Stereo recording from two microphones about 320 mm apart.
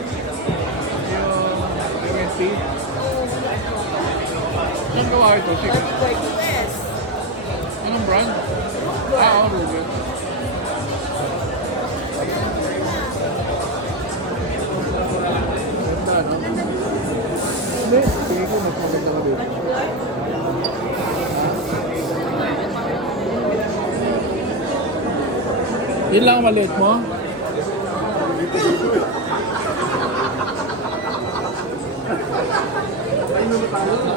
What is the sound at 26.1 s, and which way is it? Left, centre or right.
A man's voice, right.